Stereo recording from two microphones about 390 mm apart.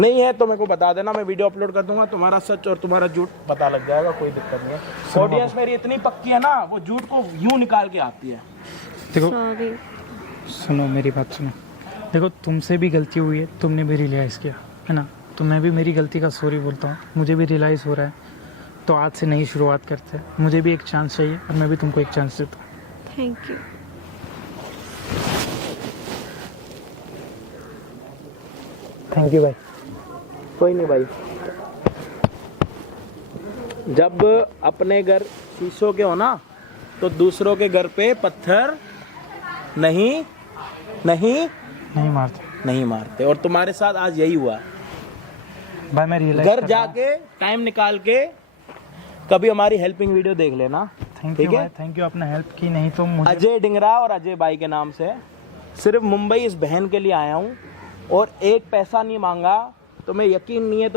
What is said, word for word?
नहीं है तो मेरे को बता देना, मैं वीडियो अपलोड कर दूंगा, तुम्हारा सच और तुम्हारा झूठ पता लग जाएगा, कोई दिक्कत नहीं है। ऑडियंस मेरी इतनी पक्की है ना, वो झूठ को यूं निकाल के आती है। देखो सुनो मेरी बात सुनो, देखो तुमसे भी गलती हुई है, तुमने भी रियलाइज़ किया है ना, तो मैं भी मेरी गलती का सॉरी बोलता हूँ, मुझे भी रियलाइज़ हो रहा है, तो आज से नई शुरुआत करते हैं, मुझे भी एक चांस चाहिए और मैं भी तुमको एक चांस देता हूँ। Thank you. थैंक यू भाई। कोई नहीं भाई, जब अपने घर शीशों के हो ना, तो दूसरों के घर पे पत्थर नहीं नहीं नहीं मारते नहीं मारते और तुम्हारे साथ आज यही हुआ भाई। मैं रियलाइज घर जाके टाइम निकाल के कभी हमारी हेल्पिंग वीडियो देख लेना। थैंक यू भाई, थैंक यू, आपने हेल्प की। नहीं तो मुझे अजय डिंगरा और अजय भाई के नाम से सिर्फ मुंबई इस बहन के लिए आया हूँ और एक पैसा नहीं मांगा, तो मैं यकीन नहीं है तो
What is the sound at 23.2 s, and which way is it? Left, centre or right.
Speech, right.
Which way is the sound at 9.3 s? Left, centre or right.
Right.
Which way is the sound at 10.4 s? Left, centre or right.
Left.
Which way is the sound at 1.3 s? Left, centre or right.
Centre.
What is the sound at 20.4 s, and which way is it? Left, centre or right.
Speech, left.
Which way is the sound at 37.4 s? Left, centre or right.
Centre.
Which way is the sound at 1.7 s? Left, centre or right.
Right.